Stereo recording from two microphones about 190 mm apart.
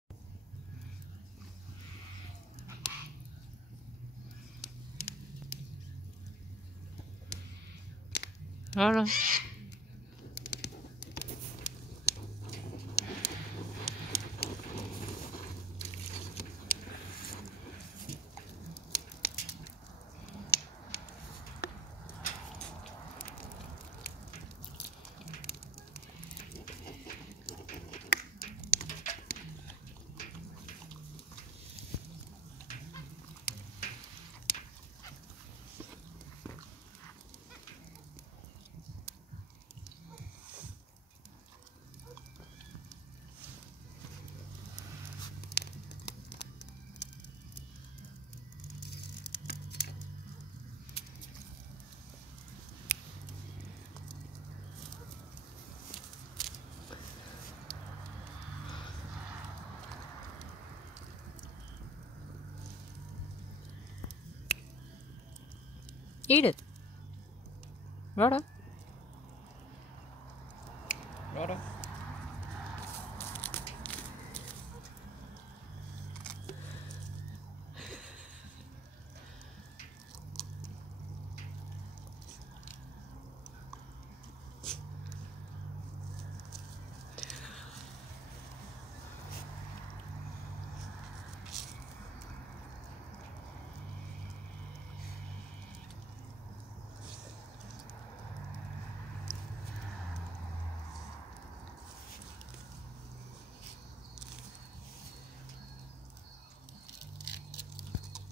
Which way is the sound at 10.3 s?
60° left (ahead or behind).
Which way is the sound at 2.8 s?
5° left (ahead or behind).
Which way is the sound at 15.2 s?
45° left (ahead or behind).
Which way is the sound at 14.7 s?
30° left (ahead or behind).